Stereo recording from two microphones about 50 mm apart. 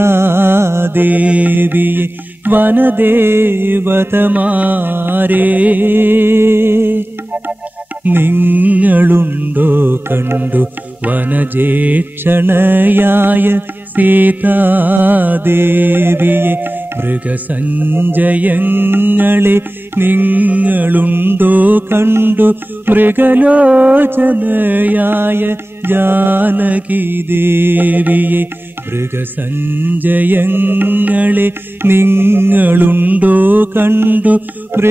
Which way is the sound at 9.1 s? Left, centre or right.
Right.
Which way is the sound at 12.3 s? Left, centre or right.
Right.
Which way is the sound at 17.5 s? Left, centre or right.
Right.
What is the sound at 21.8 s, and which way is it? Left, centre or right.
Mantra, right.